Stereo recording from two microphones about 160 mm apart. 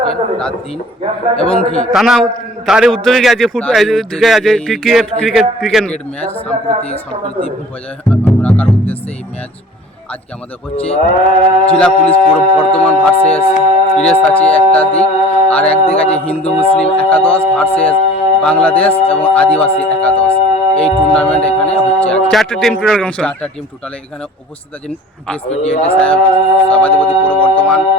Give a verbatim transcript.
থাকেন রাত দিন এবং কি টানা তার উদ্যোগে আজকে ফুটবল আজকে ক্রিকেট ক্রিকেট ক্রিকেট ম্যাচ সাম্প্রতিক সম্প্রীতি বজায় রাখার উদ্দেশ্যে এই ম্যাচ আজকে আমাদের হচ্ছে। জেলা পুলিশ বর্ধমান ভার্সেস ফিরেস আছে একটা দিক, আর একদিক আছে হিন্দু মুসলিম একাদশ ভার্সেস বাংলাদেশ এবং আদিবাসী একাদশ। এই টুর্নামেন্ট এখানে হচ্ছে চারটা টিম টোটাল চারটা টিম টোটাল এখানে উপস্থিত আছেন ডিএসপি ডিএনটি সাহেব, সভাধিপতি পূর্ব বর্ধমান।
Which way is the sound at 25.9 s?
10° left (ahead or behind).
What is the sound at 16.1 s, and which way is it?
Speech, 5° left (ahead or behind).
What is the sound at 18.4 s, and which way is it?
A man's voice, 5° left (ahead or behind).